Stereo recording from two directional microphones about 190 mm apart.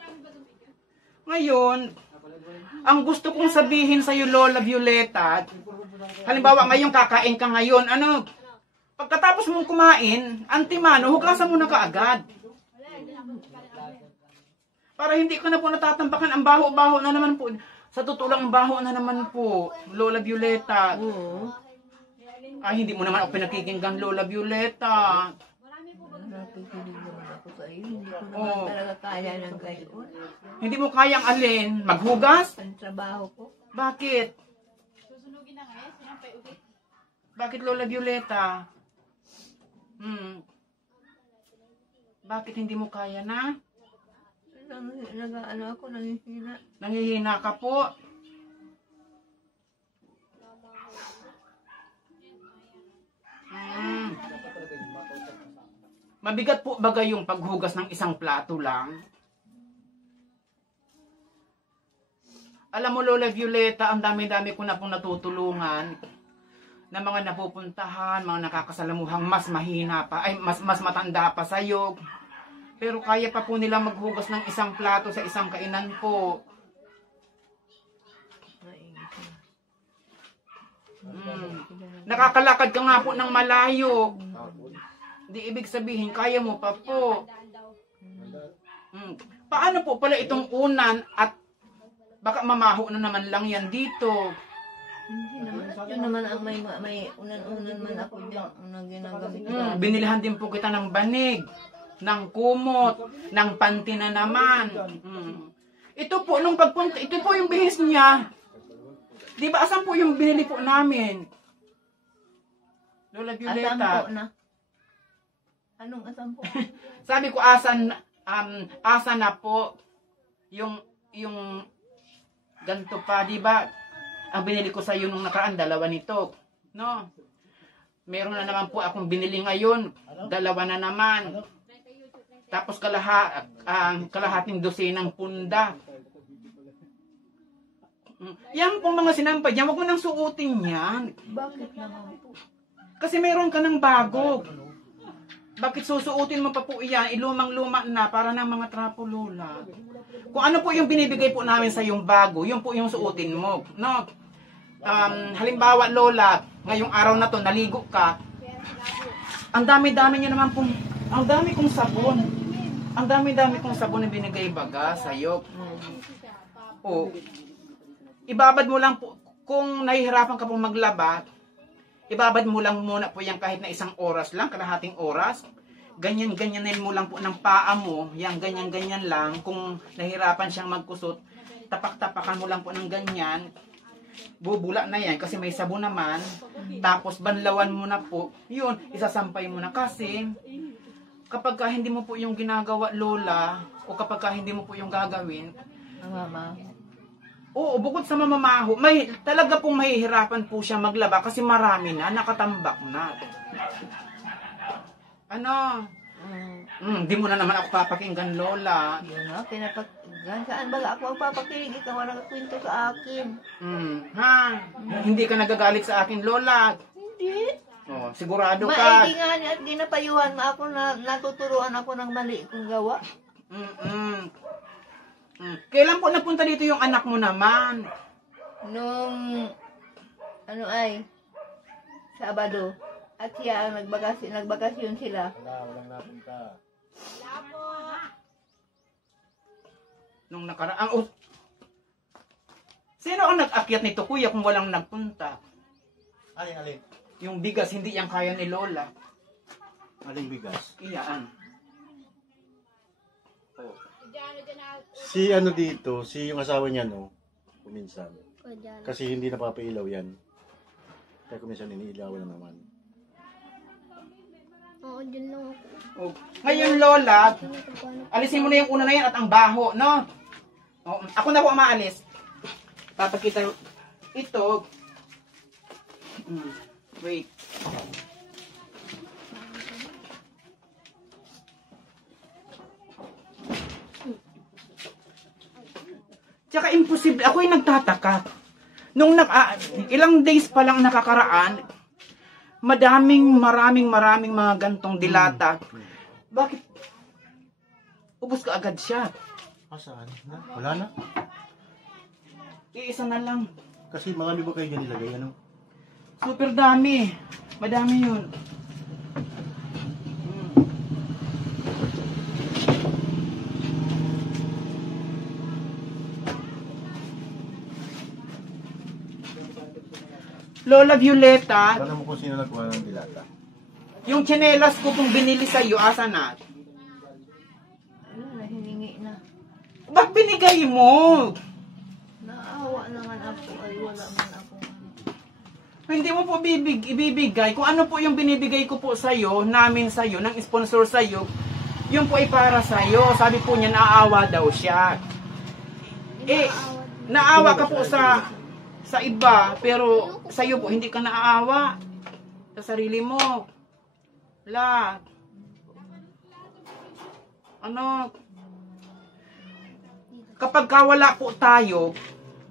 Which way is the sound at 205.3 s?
10° right (ahead or behind).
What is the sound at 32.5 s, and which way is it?
Speech, 10° left (ahead or behind).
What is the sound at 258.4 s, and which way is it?
Speech, 20° right (ahead or behind).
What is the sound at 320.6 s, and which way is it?
Speech, 10° left (ahead or behind).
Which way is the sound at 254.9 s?
Centre (ahead or behind).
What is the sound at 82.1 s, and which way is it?
Speech, 10° right (ahead or behind).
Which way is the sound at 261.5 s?
5° left (ahead or behind).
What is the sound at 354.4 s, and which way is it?
A woman's voice, 5° right (ahead or behind).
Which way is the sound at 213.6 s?
15° right (ahead or behind).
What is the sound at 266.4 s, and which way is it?
A woman's voice, 10° right (ahead or behind).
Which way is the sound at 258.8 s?
5° left (ahead or behind).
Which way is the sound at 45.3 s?
10° left (ahead or behind).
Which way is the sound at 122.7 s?
10° right (ahead or behind).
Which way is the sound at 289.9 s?
Centre (ahead or behind).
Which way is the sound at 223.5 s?
10° right (ahead or behind).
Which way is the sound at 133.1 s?
5° right (ahead or behind).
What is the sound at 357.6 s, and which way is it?
Speech, 10° right (ahead or behind).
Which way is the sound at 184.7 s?
10° right (ahead or behind).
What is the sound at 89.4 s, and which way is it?
Speech, 10° right (ahead or behind).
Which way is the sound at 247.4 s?
10° right (ahead or behind).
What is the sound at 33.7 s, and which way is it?
A woman's voice, 10° right (ahead or behind).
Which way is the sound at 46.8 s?
10° right (ahead or behind).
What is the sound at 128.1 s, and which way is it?
A woman's voice, 5° right (ahead or behind).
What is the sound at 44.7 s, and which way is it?
Speech, 10° left (ahead or behind).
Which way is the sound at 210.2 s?
5° left (ahead or behind).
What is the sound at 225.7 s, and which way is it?
Speech, 15° right (ahead or behind).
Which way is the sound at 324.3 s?
10° right (ahead or behind).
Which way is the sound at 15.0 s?
10° right (ahead or behind).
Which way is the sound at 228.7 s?
10° left (ahead or behind).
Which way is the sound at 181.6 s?
10° right (ahead or behind).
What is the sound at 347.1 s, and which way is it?
A woman's voice, 5° right (ahead or behind).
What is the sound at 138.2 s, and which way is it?
A woman's voice, 5° right (ahead or behind).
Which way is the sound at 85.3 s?
5° right (ahead or behind).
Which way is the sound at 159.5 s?
10° right (ahead or behind).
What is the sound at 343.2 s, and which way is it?
Speech, 10° right (ahead or behind).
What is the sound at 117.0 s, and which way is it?
Speech, 10° right (ahead or behind).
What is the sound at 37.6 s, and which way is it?
A woman's voice, 10° right (ahead or behind).